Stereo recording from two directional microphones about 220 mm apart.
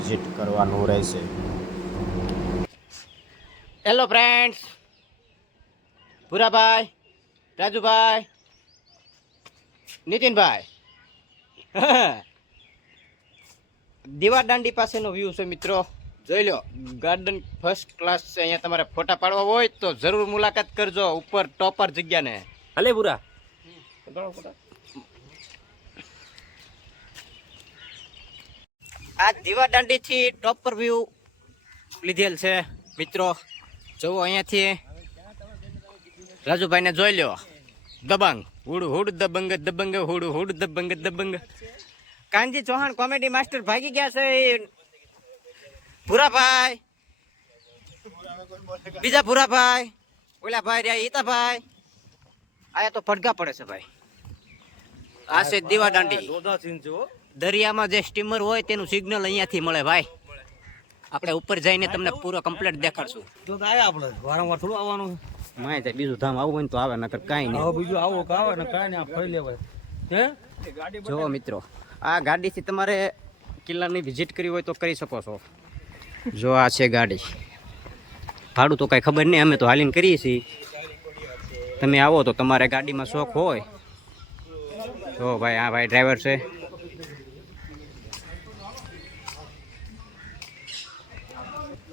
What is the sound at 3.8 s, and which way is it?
Speech, 10° left (ahead or behind).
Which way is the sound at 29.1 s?
10° right (ahead or behind).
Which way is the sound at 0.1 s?
20° right (ahead or behind).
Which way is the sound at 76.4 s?
5° right (ahead or behind).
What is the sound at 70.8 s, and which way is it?
Speech, 5° left (ahead or behind).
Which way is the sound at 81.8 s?
Centre (ahead or behind).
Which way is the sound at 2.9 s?
10° left (ahead or behind).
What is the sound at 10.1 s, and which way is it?
Speech, 15° left (ahead or behind).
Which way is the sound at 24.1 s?
35° right (ahead or behind).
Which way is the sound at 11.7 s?
15° left (ahead or behind).